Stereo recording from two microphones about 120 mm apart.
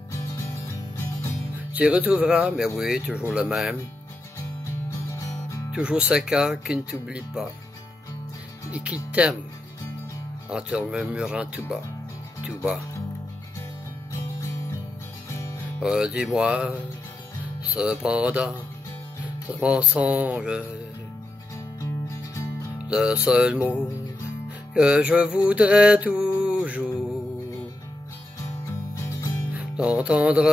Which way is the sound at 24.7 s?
10° right (ahead or behind).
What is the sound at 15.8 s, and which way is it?
Mantra, 5° right (ahead or behind).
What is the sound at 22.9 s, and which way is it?
Mantra, 5° right (ahead or behind).